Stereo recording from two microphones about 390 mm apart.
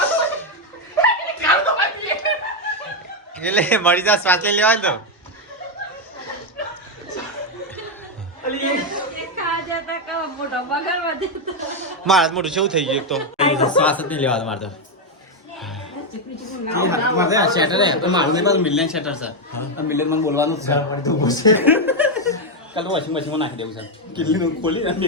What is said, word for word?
એટલે મરી જા શ્વાસ લઈ લેવા તો મારા મોટું શું થઈ ગયું એક તો શ્વાસ જ નહીં લેવા મારે તો શેટર હે તો મારું નહીં પાછું મિલિયન શેટર છે મિલિયન મને બોલવાનું છે કાલ વોશિંગ મશીનમાં નાખી દેવું છે કેટલી ખોલી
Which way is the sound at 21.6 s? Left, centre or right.
Centre.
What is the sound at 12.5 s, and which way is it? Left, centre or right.
A man's voice, centre.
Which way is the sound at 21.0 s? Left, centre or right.
Centre.